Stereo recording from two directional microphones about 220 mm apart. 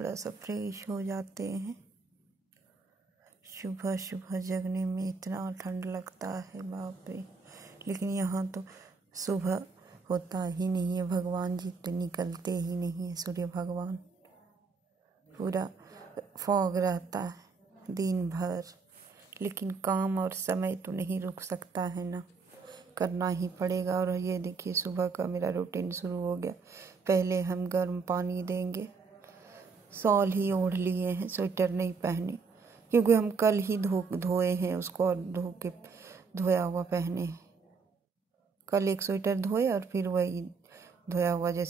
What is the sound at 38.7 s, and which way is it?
Speech, 15° right (ahead or behind).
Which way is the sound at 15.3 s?
15° right (ahead or behind).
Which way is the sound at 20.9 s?
10° right (ahead or behind).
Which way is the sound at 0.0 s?
15° right (ahead or behind).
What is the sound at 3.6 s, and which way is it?
Speech, 15° right (ahead or behind).